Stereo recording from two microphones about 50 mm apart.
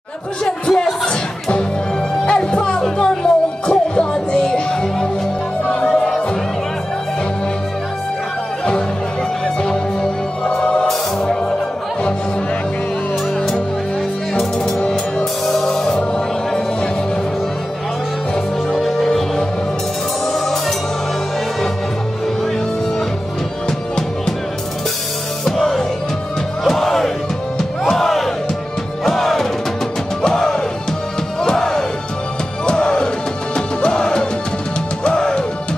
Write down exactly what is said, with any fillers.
La prochaine pièce, elle parle d'un monde condamné.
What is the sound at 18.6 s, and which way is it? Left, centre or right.
Music, centre.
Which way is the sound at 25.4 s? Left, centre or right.
Centre.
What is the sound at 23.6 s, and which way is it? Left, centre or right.
Music, centre.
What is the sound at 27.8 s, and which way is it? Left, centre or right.
Battle cry, centre.